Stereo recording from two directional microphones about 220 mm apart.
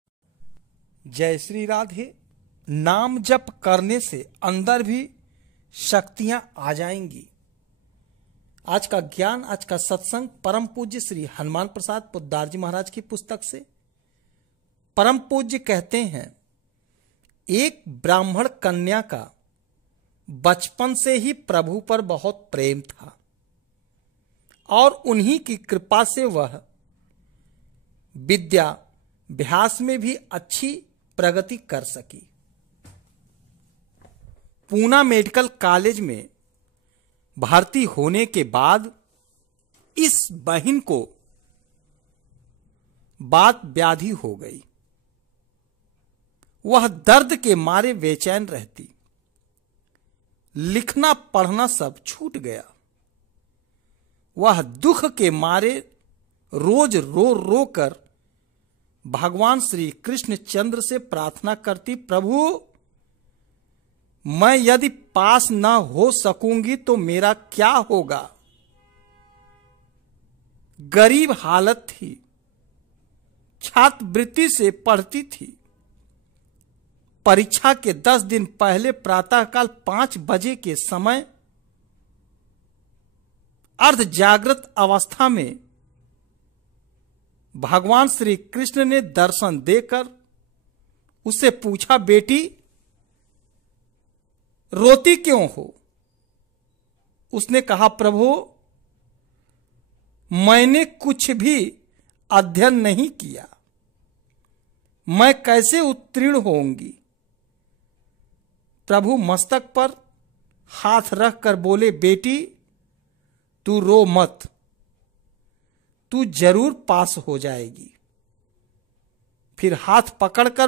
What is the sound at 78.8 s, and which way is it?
Speech, 75° right (ahead or behind).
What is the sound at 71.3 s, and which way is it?
Speech, 80° right.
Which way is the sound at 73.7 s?
45° right (ahead or behind).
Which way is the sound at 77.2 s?
45° right (ahead or behind).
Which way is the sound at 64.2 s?
45° right (ahead or behind).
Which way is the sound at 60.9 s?
45° right (ahead or behind).